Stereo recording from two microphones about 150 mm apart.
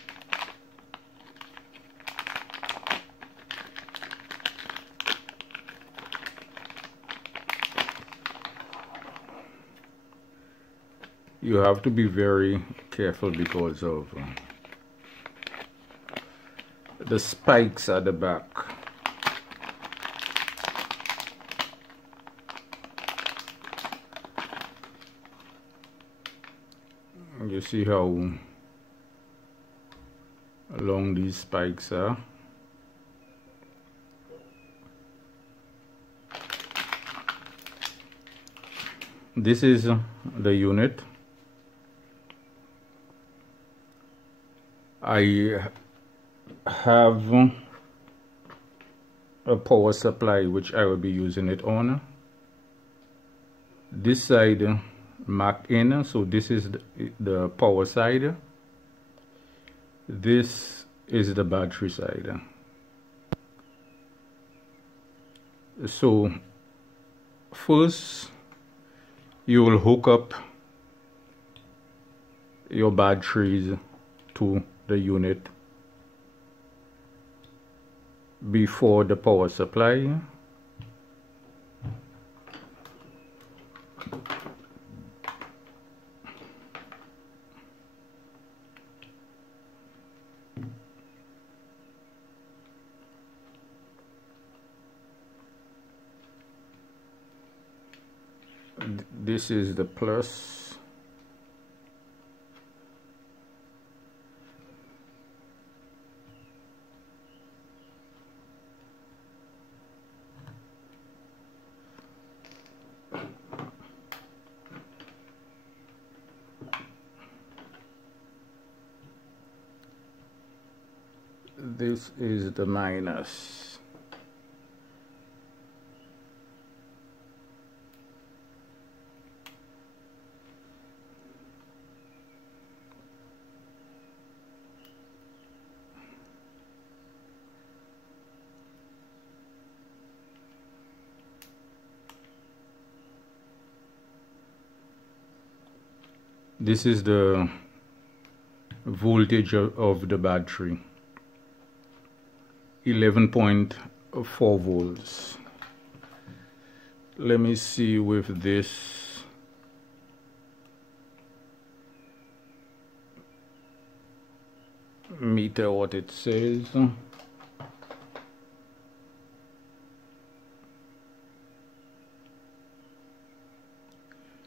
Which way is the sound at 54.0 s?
10° right (ahead or behind).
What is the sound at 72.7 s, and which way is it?
Speech, 5° right (ahead or behind).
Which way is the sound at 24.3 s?
Centre (ahead or behind).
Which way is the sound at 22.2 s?
5° left (ahead or behind).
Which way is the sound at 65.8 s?
10° right (ahead or behind).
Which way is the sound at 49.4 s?
35° right (ahead or behind).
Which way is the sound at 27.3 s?
5° right (ahead or behind).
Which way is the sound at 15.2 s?
5° left (ahead or behind).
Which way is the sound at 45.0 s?
5° right (ahead or behind).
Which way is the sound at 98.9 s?
10° right (ahead or behind).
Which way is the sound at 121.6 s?
25° right (ahead or behind).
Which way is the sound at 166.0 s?
30° left (ahead or behind).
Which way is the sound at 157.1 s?
15° left (ahead or behind).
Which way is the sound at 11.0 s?
5° right (ahead or behind).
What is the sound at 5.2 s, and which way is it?
Typing, 5° right (ahead or behind).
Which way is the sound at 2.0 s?
Centre (ahead or behind).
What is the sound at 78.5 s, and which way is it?
Speech, 15° right (ahead or behind).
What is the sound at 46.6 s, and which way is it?
Speech, 45° right (ahead or behind).